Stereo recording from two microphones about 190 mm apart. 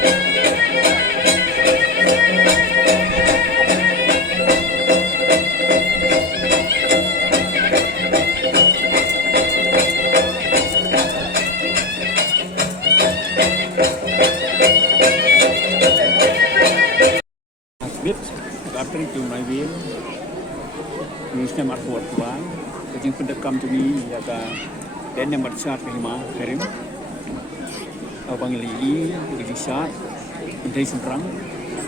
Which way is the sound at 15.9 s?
55° right (ahead or behind).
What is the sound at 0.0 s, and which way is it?
Music, 55° right (ahead or behind).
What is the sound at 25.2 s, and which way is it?
Speech, 10° left (ahead or behind).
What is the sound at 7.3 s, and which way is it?
Music, 60° right (ahead or behind).